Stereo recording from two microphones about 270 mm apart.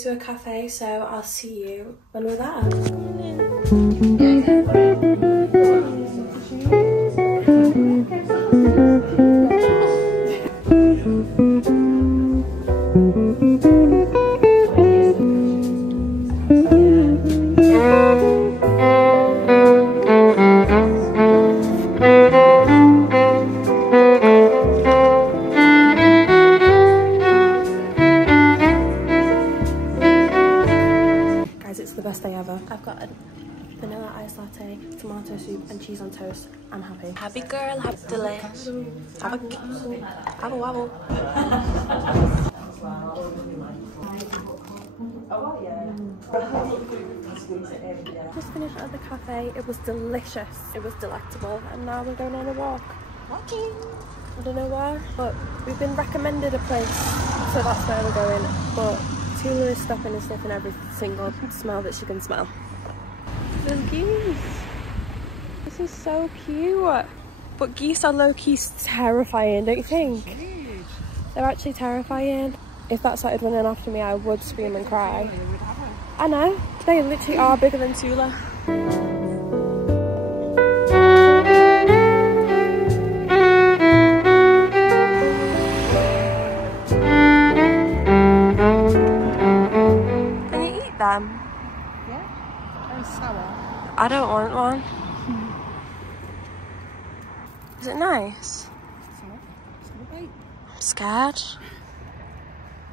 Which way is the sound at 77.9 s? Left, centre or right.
Left.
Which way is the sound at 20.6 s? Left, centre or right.
Centre.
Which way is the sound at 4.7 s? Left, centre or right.
Centre.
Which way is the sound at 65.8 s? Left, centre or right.
Centre.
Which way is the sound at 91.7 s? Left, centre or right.
Right.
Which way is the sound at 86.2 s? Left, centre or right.
Right.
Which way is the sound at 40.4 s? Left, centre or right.
Centre.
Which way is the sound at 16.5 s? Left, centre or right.
Centre.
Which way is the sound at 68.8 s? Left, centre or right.
Centre.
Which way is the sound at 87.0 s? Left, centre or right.
Centre.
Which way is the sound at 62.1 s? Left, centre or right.
Right.